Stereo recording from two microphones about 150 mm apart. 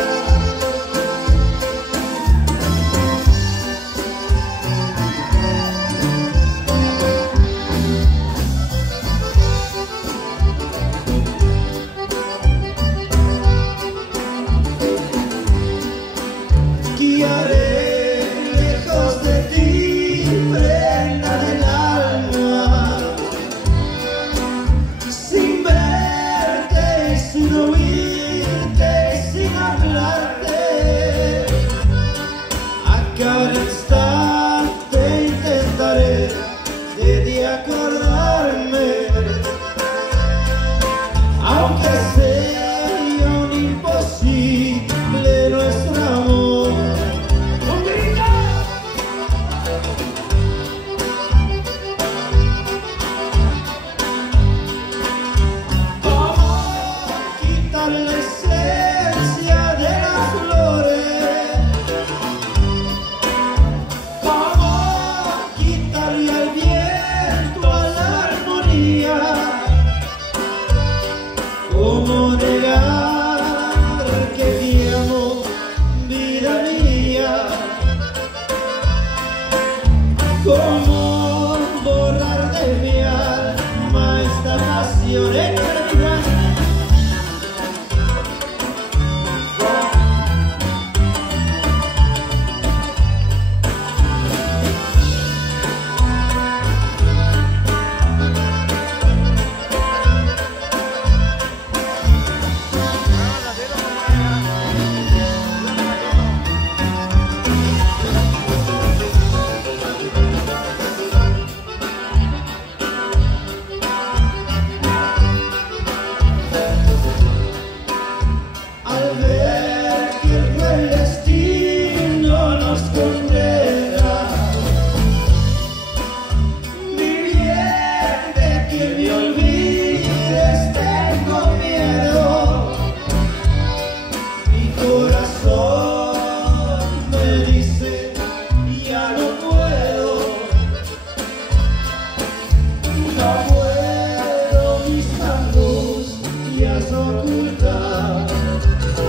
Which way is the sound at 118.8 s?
25° right (ahead or behind).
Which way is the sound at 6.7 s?
25° right (ahead or behind).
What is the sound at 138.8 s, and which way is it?
Music, 35° right (ahead or behind).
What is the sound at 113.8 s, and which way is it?
Music, 30° right (ahead or behind).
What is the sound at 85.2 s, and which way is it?
Music, 30° right (ahead or behind).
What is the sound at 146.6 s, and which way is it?
Music, 30° right (ahead or behind).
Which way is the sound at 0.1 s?
25° right (ahead or behind).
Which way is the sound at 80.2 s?
30° right (ahead or behind).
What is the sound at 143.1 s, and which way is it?
Music, 25° right (ahead or behind).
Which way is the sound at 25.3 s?
25° right (ahead or behind).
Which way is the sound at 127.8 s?
30° right (ahead or behind).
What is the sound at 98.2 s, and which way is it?
Music, 30° right (ahead or behind).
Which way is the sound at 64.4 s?
30° right (ahead or behind).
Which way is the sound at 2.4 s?
25° right (ahead or behind).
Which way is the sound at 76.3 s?
30° right (ahead or behind).